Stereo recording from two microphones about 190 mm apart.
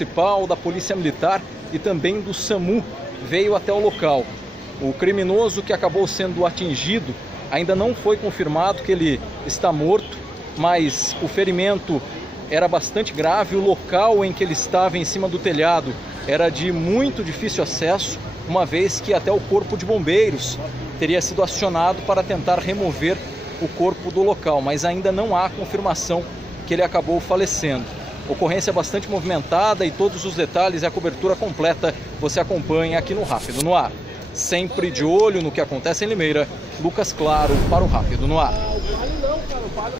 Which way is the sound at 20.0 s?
Centre (ahead or behind).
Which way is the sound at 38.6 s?
45° right (ahead or behind).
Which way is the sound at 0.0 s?
Centre (ahead or behind).